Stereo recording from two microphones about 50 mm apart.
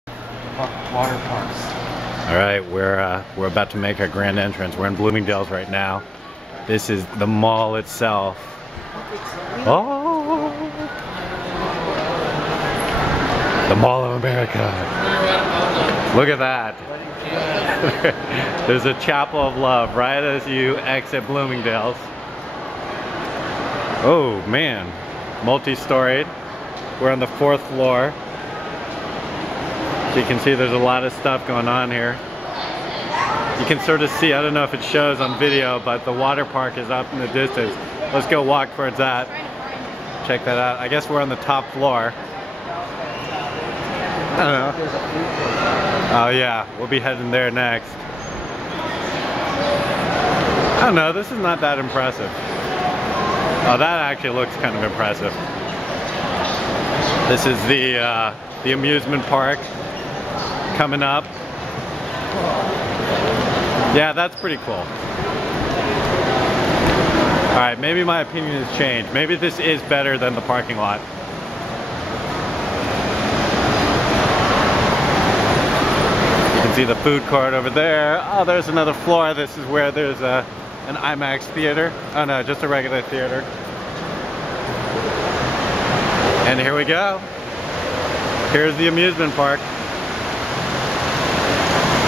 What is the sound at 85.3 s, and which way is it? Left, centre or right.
Waves, centre.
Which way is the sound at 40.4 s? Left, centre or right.
Centre.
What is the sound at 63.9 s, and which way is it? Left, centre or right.
Speech, left.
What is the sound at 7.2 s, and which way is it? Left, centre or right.
Speech, left.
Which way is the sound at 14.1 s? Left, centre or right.
Centre.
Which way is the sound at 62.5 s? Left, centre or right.
Centre.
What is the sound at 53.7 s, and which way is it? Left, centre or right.
Speech, centre.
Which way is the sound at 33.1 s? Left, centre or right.
Centre.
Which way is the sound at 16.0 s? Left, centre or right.
Centre.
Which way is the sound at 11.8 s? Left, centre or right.
Centre.